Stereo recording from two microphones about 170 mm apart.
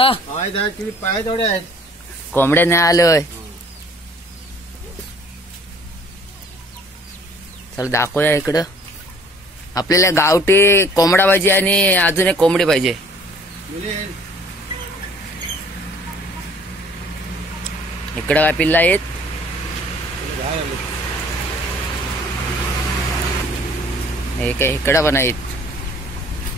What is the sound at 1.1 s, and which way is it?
Speech, 25° left (ahead or behind).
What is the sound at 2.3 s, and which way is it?
A man's voice, 10° left (ahead or behind).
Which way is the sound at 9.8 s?
20° left (ahead or behind).